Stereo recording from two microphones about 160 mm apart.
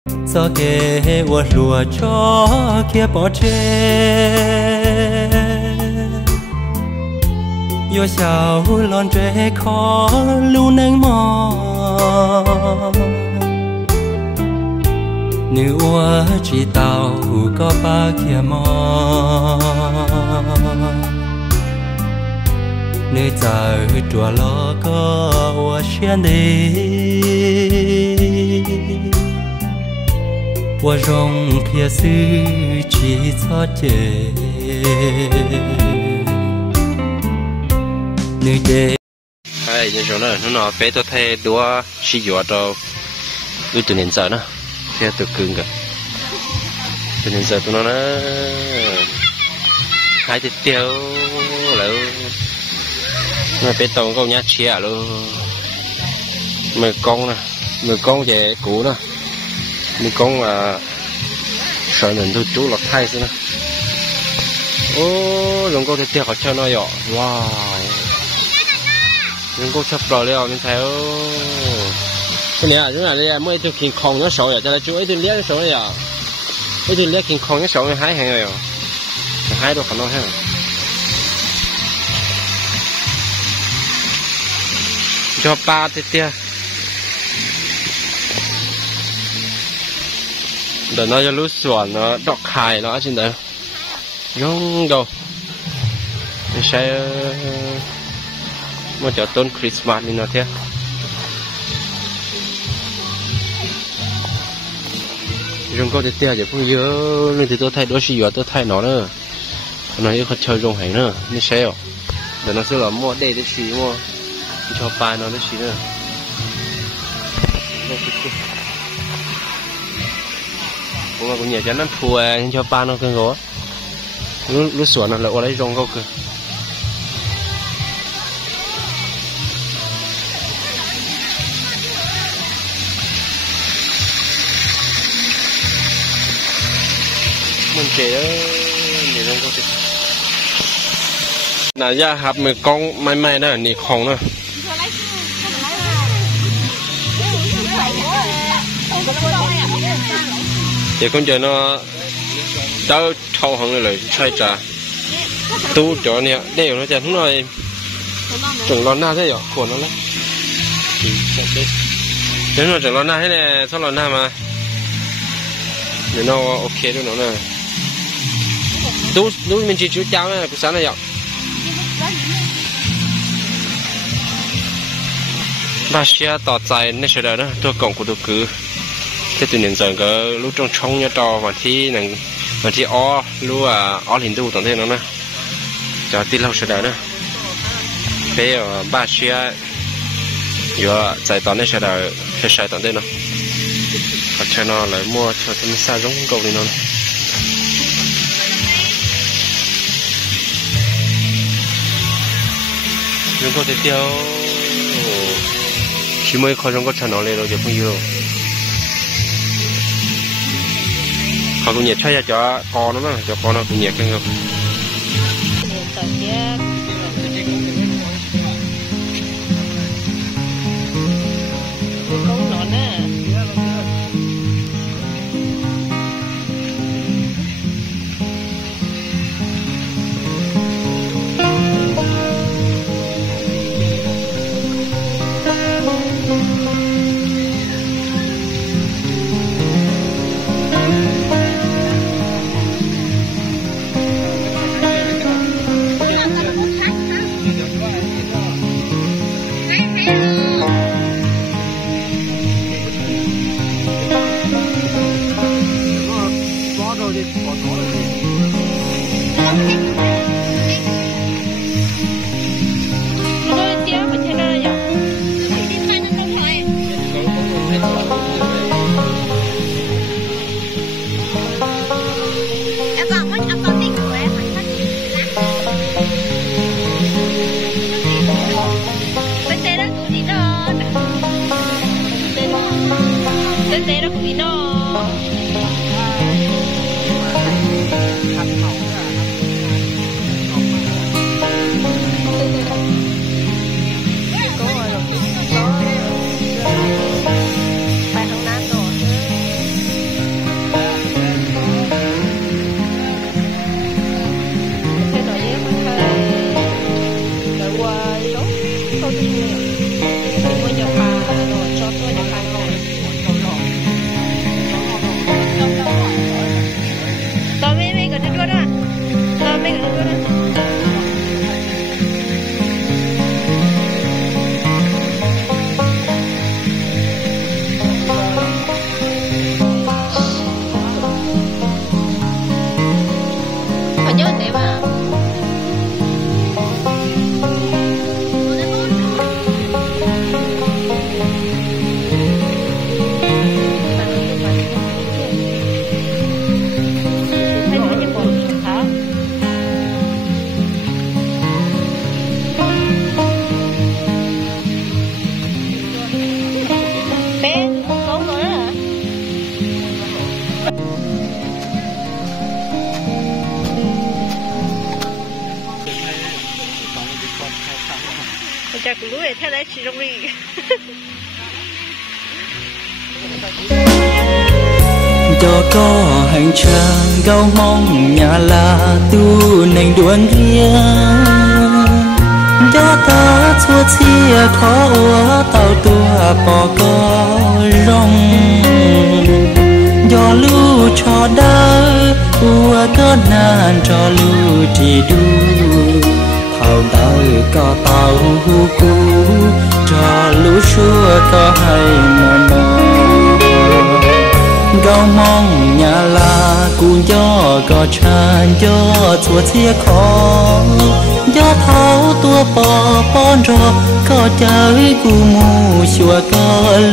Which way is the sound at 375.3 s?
Centre (ahead or behind).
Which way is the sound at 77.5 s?
20° right (ahead or behind).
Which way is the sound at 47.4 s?
Centre (ahead or behind).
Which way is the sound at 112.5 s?
10° right (ahead or behind).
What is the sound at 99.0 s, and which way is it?
Speech, 5° right (ahead or behind).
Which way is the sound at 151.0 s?
5° right (ahead or behind).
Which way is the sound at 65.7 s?
10° right (ahead or behind).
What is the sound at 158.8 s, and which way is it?
Speech, 25° right (ahead or behind).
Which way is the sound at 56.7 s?
5° left (ahead or behind).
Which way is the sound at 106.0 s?
20° right (ahead or behind).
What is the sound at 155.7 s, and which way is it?
Speech, centre (ahead or behind).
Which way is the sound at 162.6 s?
5° right (ahead or behind).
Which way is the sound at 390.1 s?
Centre (ahead or behind).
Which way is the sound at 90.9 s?
5° right (ahead or behind).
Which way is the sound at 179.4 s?
Centre (ahead or behind).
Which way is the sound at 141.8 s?
5° right (ahead or behind).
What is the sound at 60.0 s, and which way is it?
Music, centre (ahead or behind).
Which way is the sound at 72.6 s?
30° right (ahead or behind).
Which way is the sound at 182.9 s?
5° left (ahead or behind).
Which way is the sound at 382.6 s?
Centre (ahead or behind).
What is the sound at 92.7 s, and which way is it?
Speech, centre (ahead or behind).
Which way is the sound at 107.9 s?
10° left (ahead or behind).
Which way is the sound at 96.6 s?
5° right (ahead or behind).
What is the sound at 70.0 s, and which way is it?
Speech, 5° right (ahead or behind).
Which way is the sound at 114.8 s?
Centre (ahead or behind).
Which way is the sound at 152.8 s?
10° right (ahead or behind).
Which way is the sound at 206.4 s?
Centre (ahead or behind).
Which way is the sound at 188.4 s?
Centre (ahead or behind).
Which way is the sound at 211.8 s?
10° right (ahead or behind).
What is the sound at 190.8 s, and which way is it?
Speech, 5° right (ahead or behind).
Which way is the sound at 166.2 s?
5° left (ahead or behind).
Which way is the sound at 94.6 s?
Centre (ahead or behind).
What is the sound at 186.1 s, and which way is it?
Speech, centre (ahead or behind).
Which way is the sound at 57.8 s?
15° right (ahead or behind).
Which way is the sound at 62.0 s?
5° right (ahead or behind).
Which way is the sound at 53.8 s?
10° left (ahead or behind).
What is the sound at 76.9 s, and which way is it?
Speech, 40° right (ahead or behind).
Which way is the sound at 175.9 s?
5° right (ahead or behind).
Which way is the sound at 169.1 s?
Centre (ahead or behind).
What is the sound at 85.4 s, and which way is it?
Speech, 5° right (ahead or behind).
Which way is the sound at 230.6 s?
10° right (ahead or behind).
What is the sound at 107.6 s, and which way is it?
Speech, 5° right (ahead or behind).